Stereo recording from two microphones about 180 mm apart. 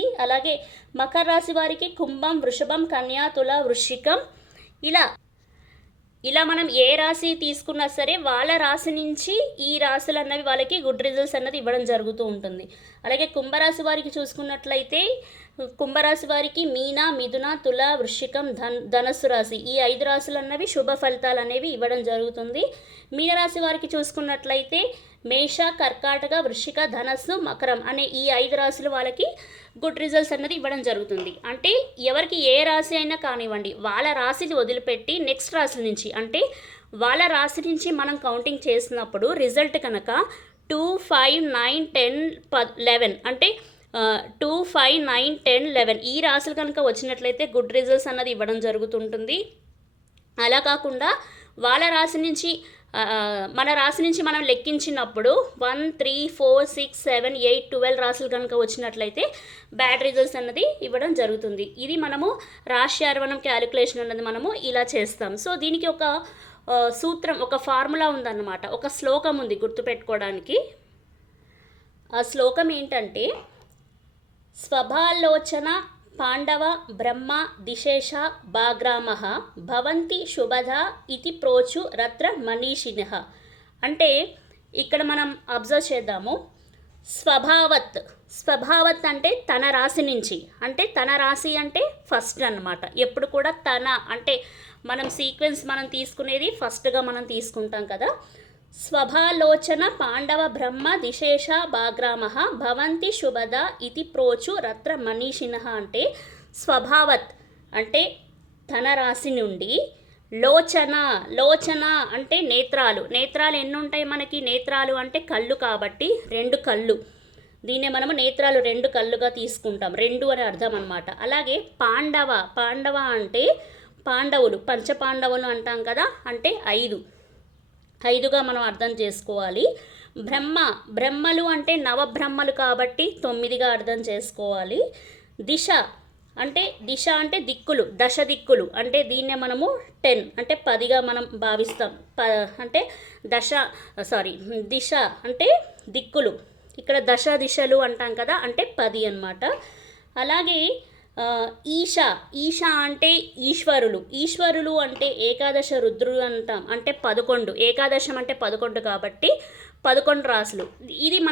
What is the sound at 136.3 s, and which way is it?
A woman's voice, 25° right (ahead or behind).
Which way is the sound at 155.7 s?
30° right (ahead or behind).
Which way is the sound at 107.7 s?
70° right (ahead or behind).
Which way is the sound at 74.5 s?
25° right (ahead or behind).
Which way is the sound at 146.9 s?
20° right (ahead or behind).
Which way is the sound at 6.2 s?
10° right (ahead or behind).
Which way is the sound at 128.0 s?
25° right (ahead or behind).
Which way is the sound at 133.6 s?
90° right.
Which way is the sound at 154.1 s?
85° right.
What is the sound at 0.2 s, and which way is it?
A woman's voice, 25° right (ahead or behind).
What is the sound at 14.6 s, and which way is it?
A woman's voice, 10° right (ahead or behind).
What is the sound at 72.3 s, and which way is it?
A woman's voice, 20° right (ahead or behind).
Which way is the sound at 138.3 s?
15° right (ahead or behind).